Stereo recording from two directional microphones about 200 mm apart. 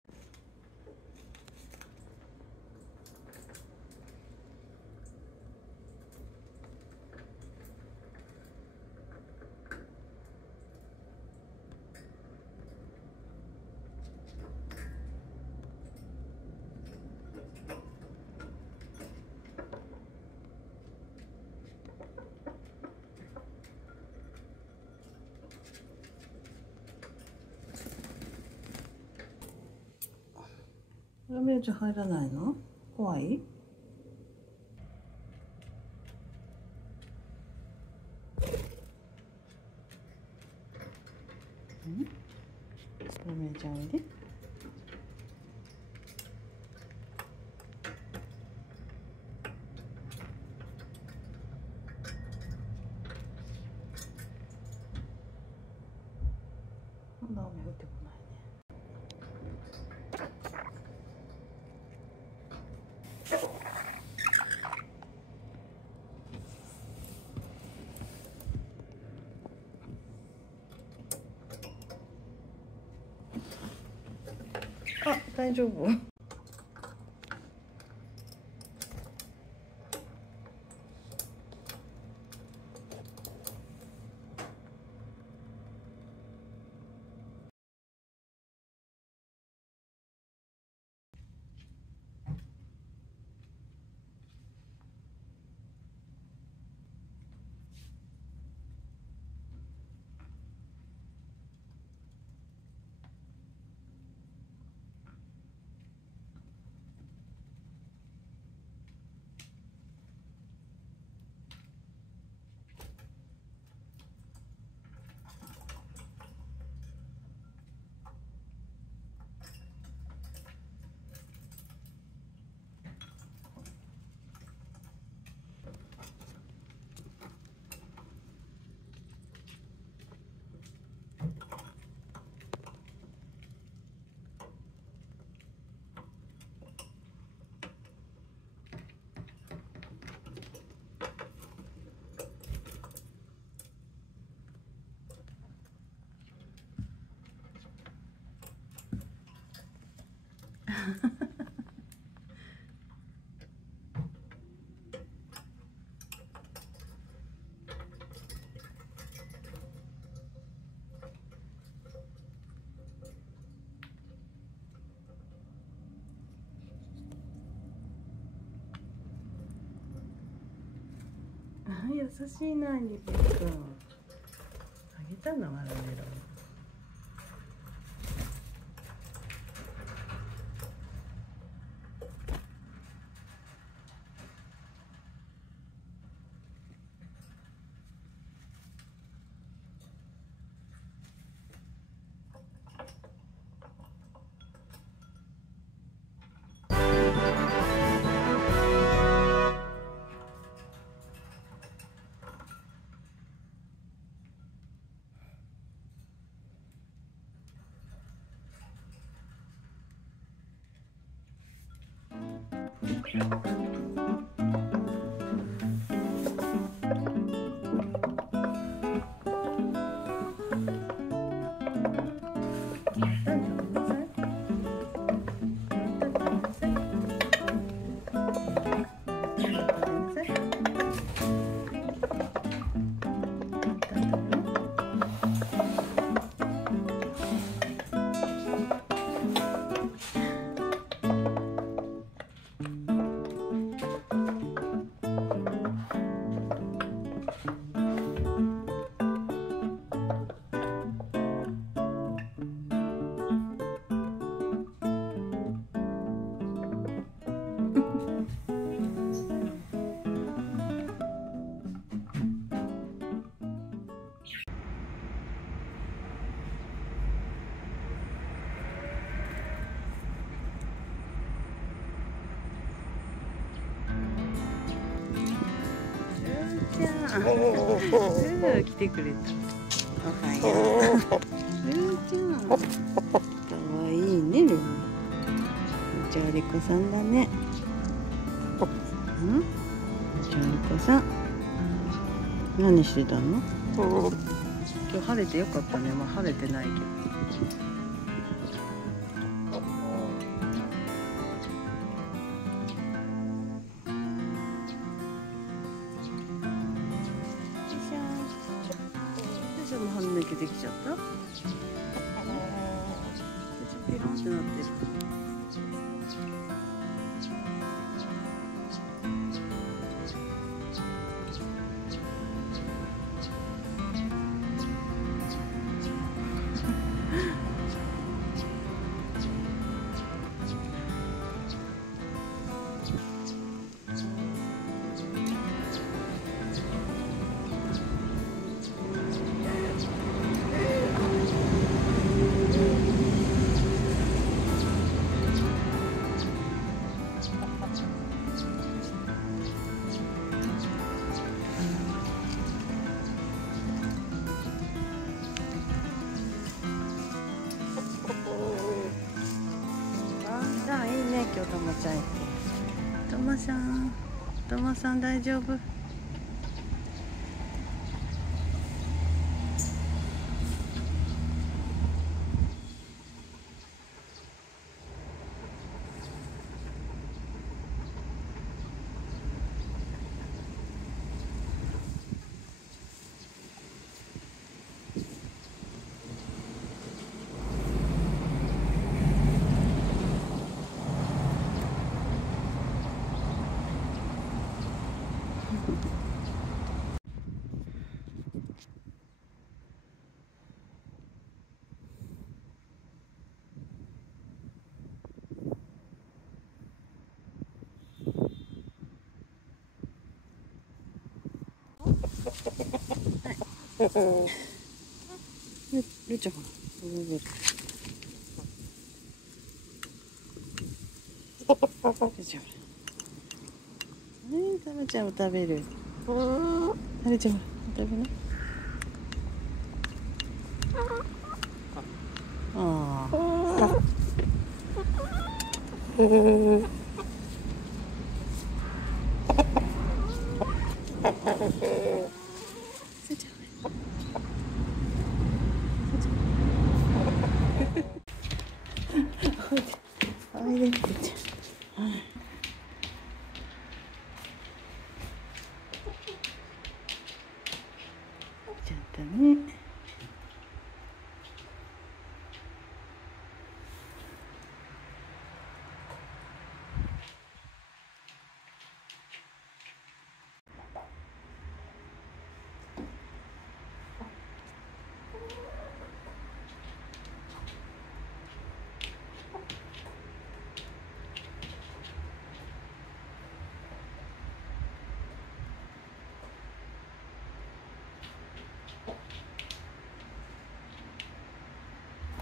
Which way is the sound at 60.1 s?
45° right (ahead or behind).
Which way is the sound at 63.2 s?
45° right (ahead or behind).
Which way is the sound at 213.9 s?
Centre (ahead or behind).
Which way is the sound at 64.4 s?
20° right (ahead or behind).